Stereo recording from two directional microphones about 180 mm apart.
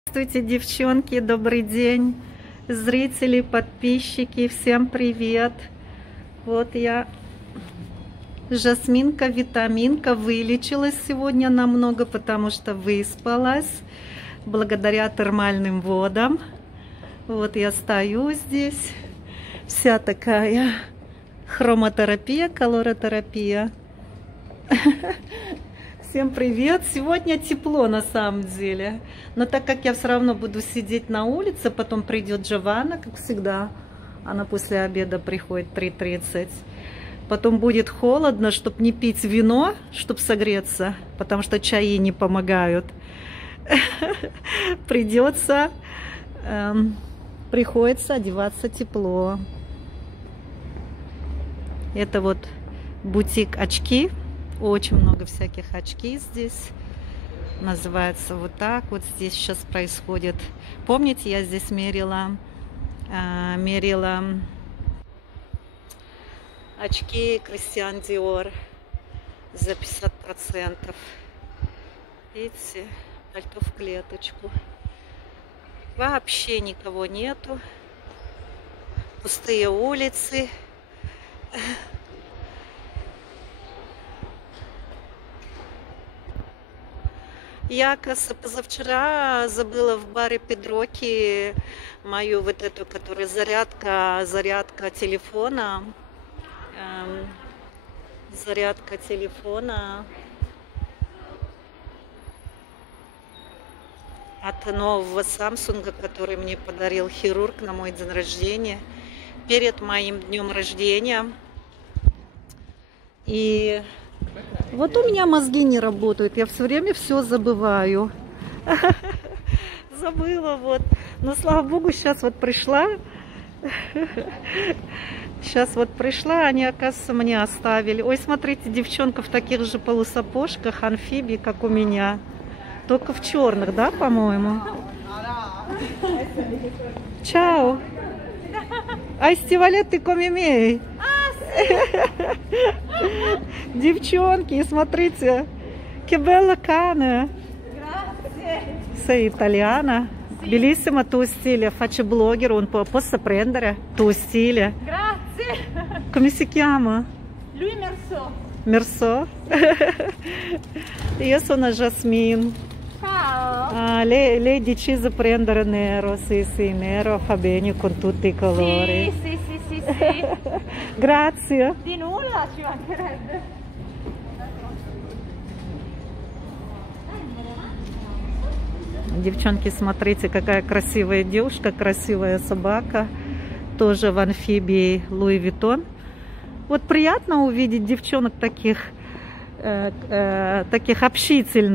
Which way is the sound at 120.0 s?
5° right (ahead or behind).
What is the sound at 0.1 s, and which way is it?
A woman's voice, 5° right (ahead or behind).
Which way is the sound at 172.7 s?
30° right (ahead or behind).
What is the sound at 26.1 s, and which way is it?
A woman's voice, 10° right (ahead or behind).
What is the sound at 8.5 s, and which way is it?
A woman's voice, centre (ahead or behind).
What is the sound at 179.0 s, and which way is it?
Speech, 10° right (ahead or behind).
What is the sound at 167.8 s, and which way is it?
A woman's voice, 5° right (ahead or behind).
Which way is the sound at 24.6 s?
5° right (ahead or behind).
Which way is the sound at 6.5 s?
5° right (ahead or behind).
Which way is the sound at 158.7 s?
5° right (ahead or behind).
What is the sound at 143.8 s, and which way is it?
A woman's voice, centre (ahead or behind).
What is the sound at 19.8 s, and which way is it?
A woman's voice, 15° right (ahead or behind).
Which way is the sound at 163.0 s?
20° right (ahead or behind).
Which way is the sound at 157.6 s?
5° right (ahead or behind).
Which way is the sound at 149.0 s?
5° right (ahead or behind).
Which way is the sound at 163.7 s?
5° right (ahead or behind).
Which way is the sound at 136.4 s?
40° left (ahead or behind).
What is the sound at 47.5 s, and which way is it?
Speech, 25° right (ahead or behind).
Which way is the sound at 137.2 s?
Centre (ahead or behind).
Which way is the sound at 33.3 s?
20° right (ahead or behind).